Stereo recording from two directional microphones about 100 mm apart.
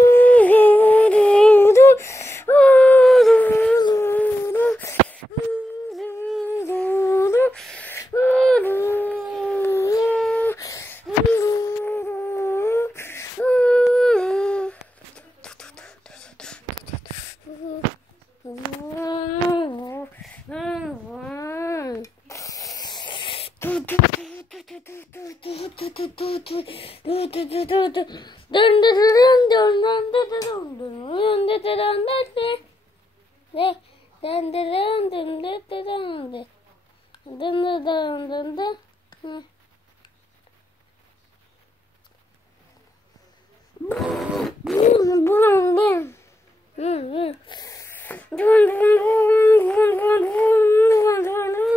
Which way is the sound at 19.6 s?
55° left (ahead or behind).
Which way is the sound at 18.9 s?
40° left (ahead or behind).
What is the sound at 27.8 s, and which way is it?
Speech, 50° left (ahead or behind).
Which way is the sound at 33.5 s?
65° left (ahead or behind).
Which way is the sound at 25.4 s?
70° left (ahead or behind).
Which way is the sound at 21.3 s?
30° left (ahead or behind).